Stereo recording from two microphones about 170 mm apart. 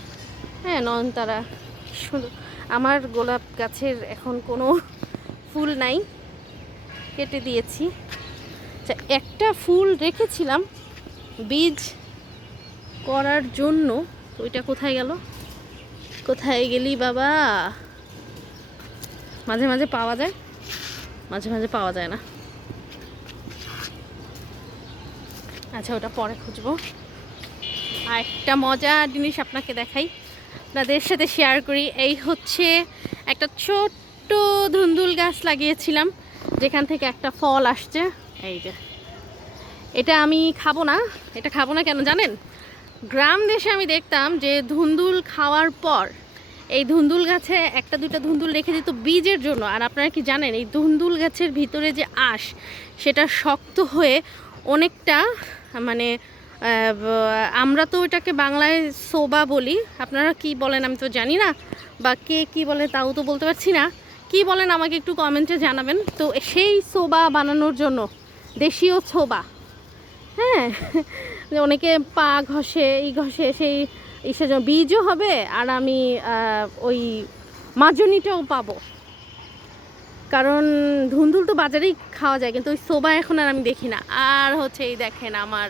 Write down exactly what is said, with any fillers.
হ্যাঁ নয়নতারা সুন্দর। আমার গোলাপ গাছের এখন কোনো ফুল নাই, কেটে দিয়েছি। একটা ফুল রেখেছিলাম বীজ করার জন্য, তো ওইটা কোথায় গেল? কোথায় গেলি বাবা? মাঝে মাঝে পাওয়া যায়, মাঝে মাঝে পাওয়া যায় না। আচ্ছা ওটা পরে খুঁজবো। আর একটা মজার জিনিস আপনাকে দেখাই, আপনাদের সাথে শেয়ার করি। এই হচ্ছে একটা ছোট্ট ধুন্দুল গাছ লাগিয়েছিলাম, যেখান থেকে একটা ফল আসছে। এই যে এটা আমি খাবো না। এটা খাবো না কেন জানেন? গ্রাম দেশে আমি দেখতাম যে ধুন্দুল খাওয়ার পর এই ধুন্দুল গাছে একটা দুটা ধুন্দুল রেখে দিত বীজের জন্য। আর আপনারা কি জানেন এই ধুন্দুল গাছের ভিতরে যে আঁশ, সেটা শক্ত হয়ে অনেকটা, মানে আমরা তো ওইটাকে বাংলায় সোবা বলি, আপনারা কি বলেন আমি তো জানি না, বা কে কি বলে তাও তো বলতে পারছি না। কি বলেন আমাকে একটু কমেন্টে জানাবেন। তো সেই সোবা বানানোর জন্য, দেশীয় সোবা, হ্যাঁ, অনেকে পা ঘষে এই ঘষে সেই ইসে বীজও হবে, আর আমি ওই মাজনিটাও পাবো। কারণ ধুন্দুল তো বাজারেই খাওয়া যায়, কিন্তু ওই সোবা এখন আর আমি দেখি না। আর হচ্ছে এই দেখেন আমার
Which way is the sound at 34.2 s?
Centre (ahead or behind).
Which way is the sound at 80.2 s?
10° right (ahead or behind).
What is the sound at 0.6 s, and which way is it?
Speech, centre (ahead or behind).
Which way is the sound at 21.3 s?
5° left (ahead or behind).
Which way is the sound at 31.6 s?
Centre (ahead or behind).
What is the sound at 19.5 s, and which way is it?
Speech, 15° left (ahead or behind).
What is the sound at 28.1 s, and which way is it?
Speech, centre (ahead or behind).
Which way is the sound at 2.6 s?
5° right (ahead or behind).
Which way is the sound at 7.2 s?
10° right (ahead or behind).